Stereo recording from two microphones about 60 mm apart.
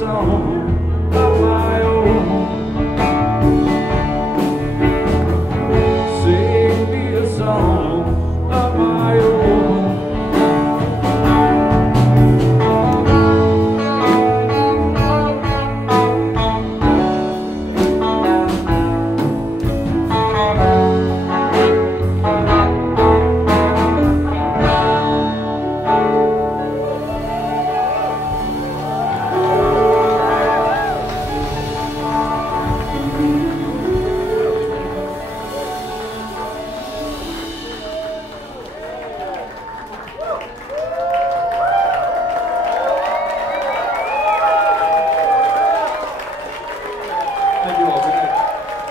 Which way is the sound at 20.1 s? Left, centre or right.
Right.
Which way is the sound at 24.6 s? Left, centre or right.
Right.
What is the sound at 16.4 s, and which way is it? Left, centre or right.
Music, right.